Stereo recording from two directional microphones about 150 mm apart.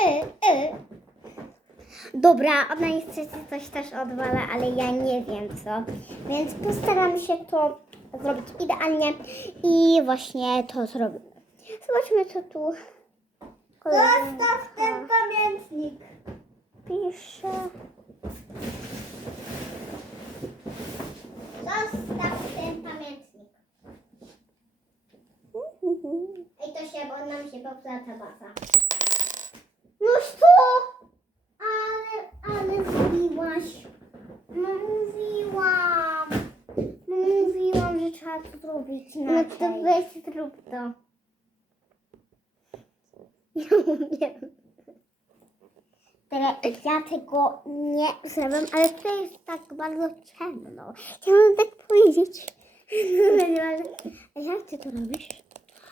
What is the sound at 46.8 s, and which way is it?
A child's voice, 40° left (ahead or behind).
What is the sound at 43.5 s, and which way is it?
A child's voice, centre (ahead or behind).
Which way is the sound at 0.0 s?
35° left (ahead or behind).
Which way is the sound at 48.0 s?
25° left (ahead or behind).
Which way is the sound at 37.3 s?
Centre (ahead or behind).